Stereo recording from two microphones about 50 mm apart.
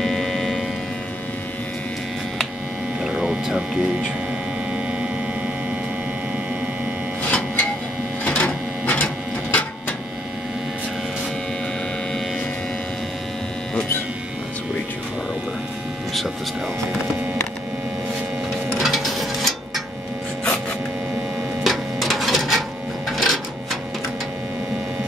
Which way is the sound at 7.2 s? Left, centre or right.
Left.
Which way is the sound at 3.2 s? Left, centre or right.
Centre.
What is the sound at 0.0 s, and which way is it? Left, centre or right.
Music, centre.